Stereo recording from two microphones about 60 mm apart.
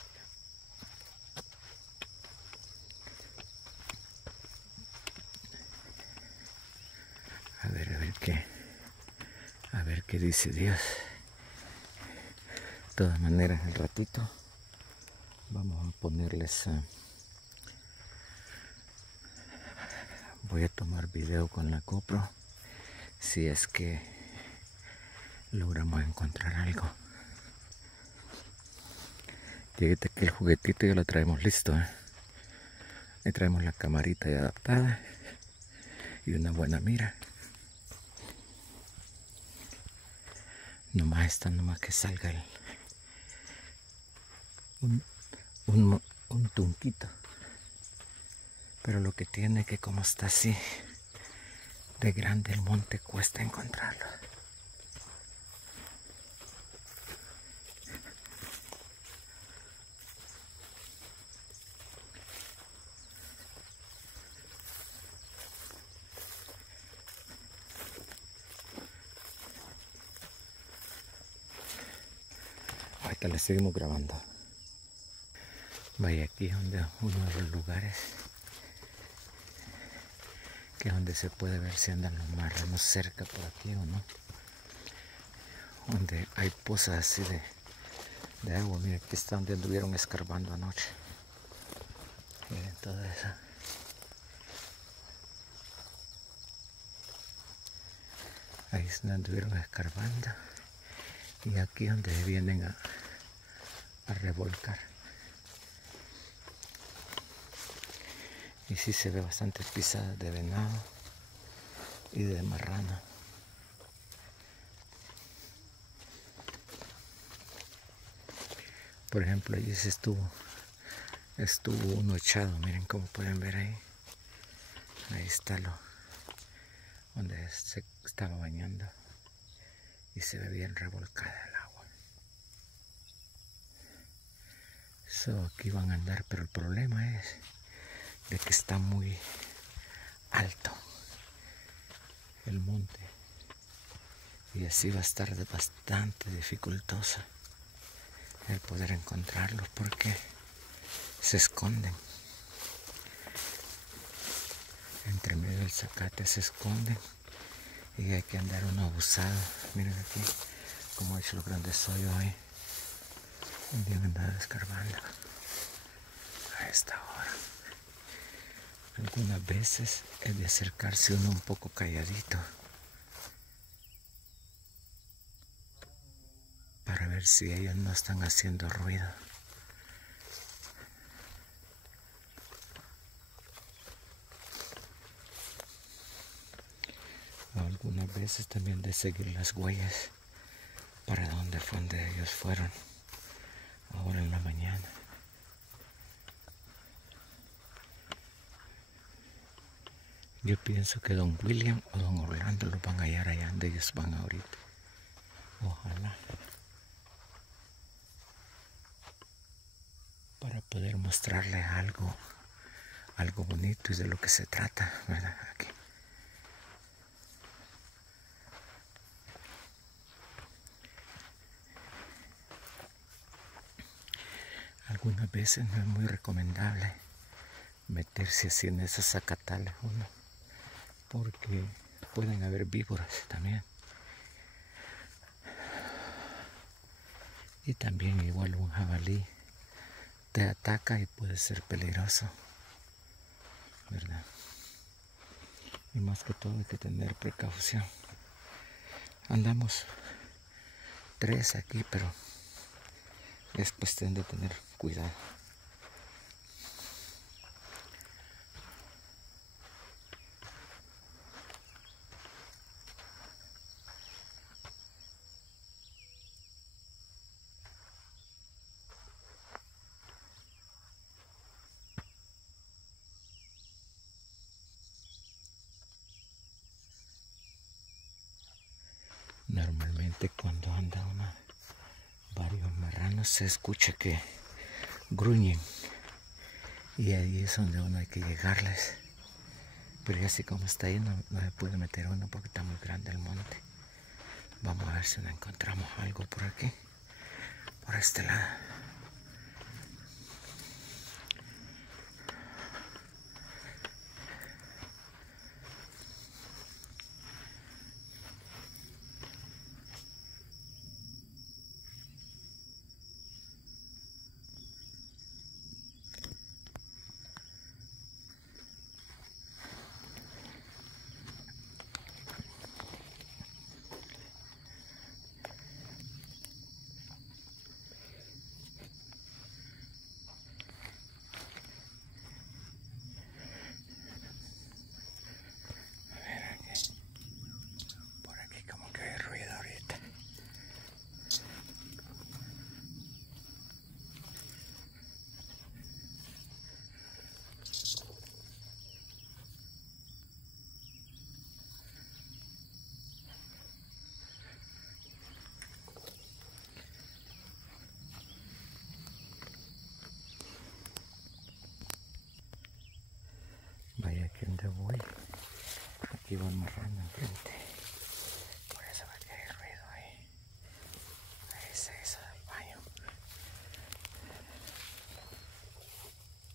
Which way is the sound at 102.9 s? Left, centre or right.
Right.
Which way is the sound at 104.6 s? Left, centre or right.
Right.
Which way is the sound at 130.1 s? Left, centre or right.
Right.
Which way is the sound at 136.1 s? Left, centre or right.
Right.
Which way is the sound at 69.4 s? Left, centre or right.
Left.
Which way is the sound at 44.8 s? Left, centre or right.
Right.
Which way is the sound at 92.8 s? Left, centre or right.
Right.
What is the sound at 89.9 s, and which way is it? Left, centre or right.
Speech, right.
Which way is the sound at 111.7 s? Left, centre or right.
Centre.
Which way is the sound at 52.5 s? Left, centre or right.
Centre.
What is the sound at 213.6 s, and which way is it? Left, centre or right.
Speech, right.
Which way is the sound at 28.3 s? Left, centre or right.
Left.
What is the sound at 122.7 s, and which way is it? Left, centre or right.
Speech, right.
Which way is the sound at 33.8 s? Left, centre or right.
Left.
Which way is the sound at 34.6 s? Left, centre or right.
Left.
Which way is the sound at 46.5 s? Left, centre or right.
Left.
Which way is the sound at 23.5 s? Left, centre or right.
Left.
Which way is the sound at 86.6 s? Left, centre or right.
Right.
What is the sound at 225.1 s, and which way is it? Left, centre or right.
Speech, right.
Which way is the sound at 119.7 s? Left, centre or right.
Right.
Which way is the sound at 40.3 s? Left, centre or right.
Centre.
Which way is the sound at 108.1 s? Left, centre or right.
Centre.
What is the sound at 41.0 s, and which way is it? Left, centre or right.
Speech, centre.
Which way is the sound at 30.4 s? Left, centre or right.
Left.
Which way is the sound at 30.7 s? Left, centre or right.
Left.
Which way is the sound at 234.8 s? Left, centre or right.
Right.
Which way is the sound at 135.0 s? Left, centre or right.
Right.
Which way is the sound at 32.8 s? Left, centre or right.
Left.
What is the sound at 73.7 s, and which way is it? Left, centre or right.
Speech, right.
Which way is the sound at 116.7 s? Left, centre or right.
Centre.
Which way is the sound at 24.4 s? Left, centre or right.
Left.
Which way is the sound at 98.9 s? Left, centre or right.
Right.